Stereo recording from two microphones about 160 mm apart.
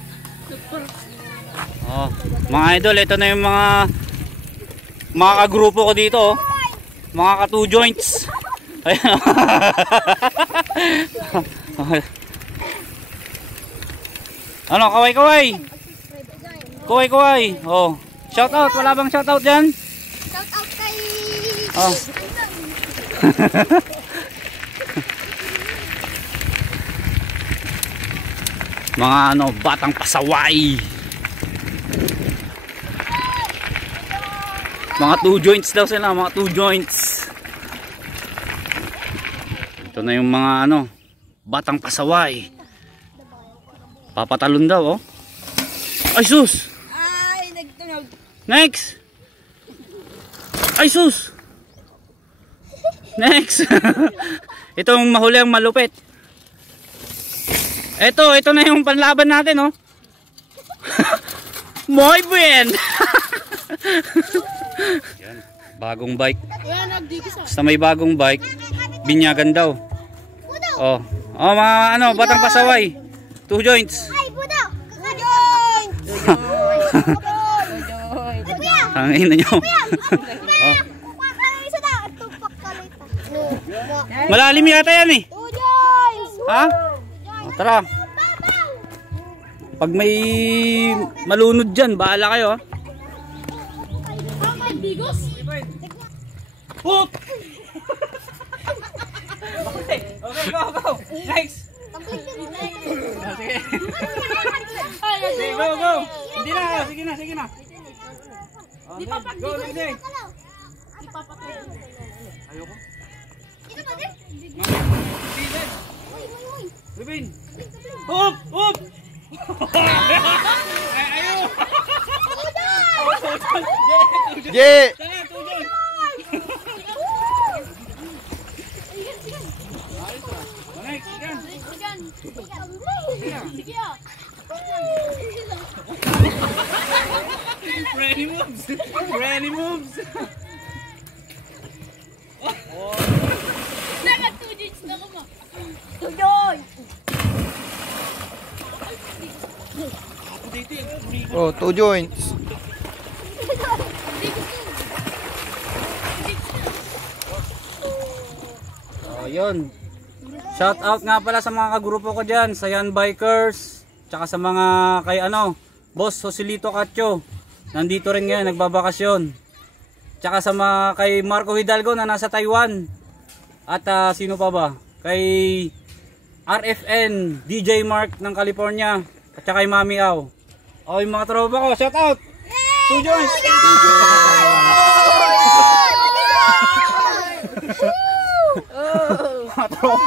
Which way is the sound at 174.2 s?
Centre (ahead or behind).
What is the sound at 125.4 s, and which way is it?
Run, 55° right (ahead or behind).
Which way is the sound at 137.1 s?
90° right.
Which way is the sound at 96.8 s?
45° right (ahead or behind).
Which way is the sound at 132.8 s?
20° left (ahead or behind).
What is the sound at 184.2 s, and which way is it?
Emergency vehicle, 40° right (ahead or behind).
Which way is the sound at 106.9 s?
5° right (ahead or behind).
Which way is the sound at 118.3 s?
45° right (ahead or behind).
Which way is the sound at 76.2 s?
5° right (ahead or behind).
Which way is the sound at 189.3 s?
15° right (ahead or behind).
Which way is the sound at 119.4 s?
80° right.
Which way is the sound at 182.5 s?
75° right (ahead or behind).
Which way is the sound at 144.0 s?
90° right.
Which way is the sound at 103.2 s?
Centre (ahead or behind).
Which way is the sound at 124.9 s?
65° right (ahead or behind).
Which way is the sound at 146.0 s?
45° left (ahead or behind).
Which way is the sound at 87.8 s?
40° left (ahead or behind).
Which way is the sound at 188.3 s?
5° right (ahead or behind).